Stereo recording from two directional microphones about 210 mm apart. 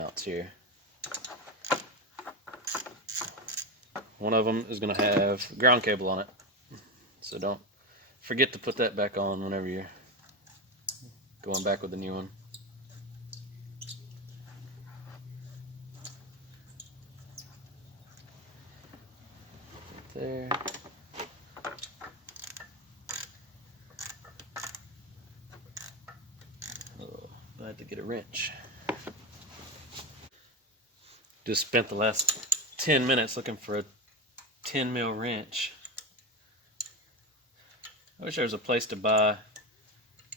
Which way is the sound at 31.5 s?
50° right (ahead or behind).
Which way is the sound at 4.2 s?
45° right (ahead or behind).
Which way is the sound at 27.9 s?
45° right (ahead or behind).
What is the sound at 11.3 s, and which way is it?
Speech, 45° right (ahead or behind).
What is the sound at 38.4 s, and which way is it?
Speech, 40° right (ahead or behind).